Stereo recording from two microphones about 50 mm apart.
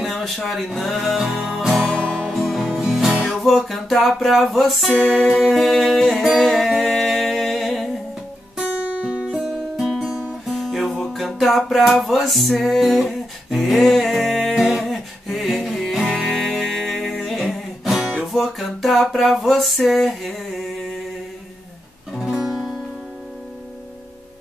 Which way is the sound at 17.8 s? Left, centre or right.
Centre.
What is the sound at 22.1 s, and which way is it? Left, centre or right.
Music, centre.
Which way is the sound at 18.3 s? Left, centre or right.
Centre.